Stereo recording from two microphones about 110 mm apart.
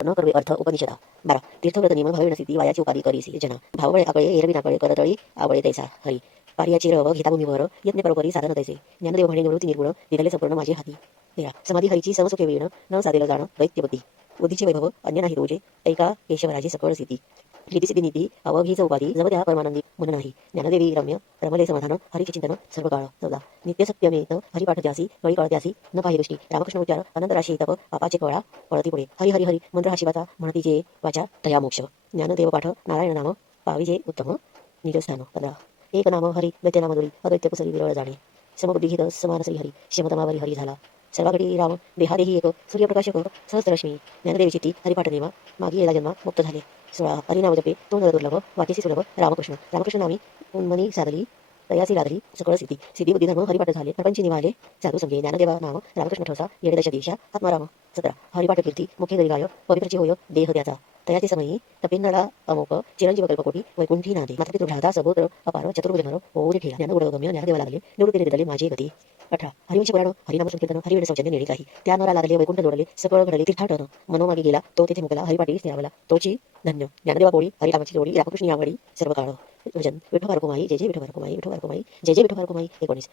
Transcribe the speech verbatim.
न करवे अर्थ उपनिषद बारा तीर्थव्रत नियम भावे स्थिती वायाची उपाधी करीसी जना भावबळे आकळे एरविनाकळे करतळी आवळे तैसा हरी कार्याची रव गीताभूमीवर यज्ञ परोपरी साधन तैसे ज्ञानदेव म्हणे निवृत्ती निर्गुण निघाले संपूर्ण माझे हाती तेरा समाधी हरीची समसुखे वेळीनं न साधेलं जाणं दैत्यपती बुद्धीचे वैभव अन्य नाही रोजे ऐका केशवराजी सकळ स्थिती लिपिसिद्धी नीती अवघीच उपाधी जव त्या परमानंदी मन नाही ज्ञानदेवी रम्य रमले समाधान हरीचे चिंतन सर्व काळ चौदा नित्य सत्यमेत हरिपाठ द्यासी कळी काळ द्यासी न काही दृष्टी रामकृष्ण उच्चार अनंतराशी तप पापाचे कळा पळती पुढे हरी हरी हरी मंत्र हा शिवाचा म्हणतीचे वाचा तया मोक्ष ज्ञानदेव पाठ नारायण नाम पाविजे उत्तम निजस्थान पंधरा एक नाम हरी दैत्य नामधुरी अदैत्य कुसरी विरळ जाणे समबुद्धिहित समान श्री हरी क्षमतमावरी हरी झाला सर्वाकडे राम देहादेही एक सूर्यप्रकाशक सहस्ररश्मी ज्ञानदेवी चित्ती हरिपाठ नेमा मागी येला जन्मा मुक्त झाले सोळा हरिनाम जपे तो नर दुर्लभ वाचेसी सुलभ रामकृष्ण रामकृष्ण नामी उन्मनी साधली तयासी राधली सकळ सिद्धी सिद्धी बुद्धी धर्म हरिपाठ झाले प्रपंची निवाले साधू संगे ज्ञानदेवा नाम रामकृष्ण ठोसा येडे दश दिशा आत्माराम सतरा हरिपाठ कीर्ती मुख्य दरिगाय पवित्रची होय देह त्याचा तयाचे समयी तपेंदळा अमोक चिरंजीव कल्पकोटी वैकुंठी नादे मात्र पितृभ्राता सभोत्र अपार चतुर्भुज नर ओरी ठेला ज्ञान गुणगम्य ज्ञानदेवा लागले निवृत्तीने दिले माझी गती अठरा हरिवंश पुराण हरिनाम संकीर्तन हरिवेद सौजन्य नेणे काही त्या नरा लागले वैकुंठ जोडले सकळ घडले तीर्थाटन मनोमागे गेला तो तेथे मुकला हरिपाठी स्थिरावला तोची धन्य ज्ञानदेवा पोळी हरिनामाची जोडी रामकृष्ण यावडी सर्व काळ वचन विठोबा रकुमाई जय जय विठोबा रकुमाई विठोबा रकुमाई जय जय विठोबा रकुमाई एकोणीस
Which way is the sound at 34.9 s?
60° left (ahead or behind).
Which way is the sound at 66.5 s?
90° left.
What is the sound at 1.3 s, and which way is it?
Speech, 70° left (ahead or behind).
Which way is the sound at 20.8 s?
65° left (ahead or behind).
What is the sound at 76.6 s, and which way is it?
Speech, 90° left.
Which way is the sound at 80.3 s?
50° left (ahead or behind).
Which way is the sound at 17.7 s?
55° left (ahead or behind).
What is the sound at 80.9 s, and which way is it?
Speech, 65° left (ahead or behind).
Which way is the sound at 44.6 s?
80° left.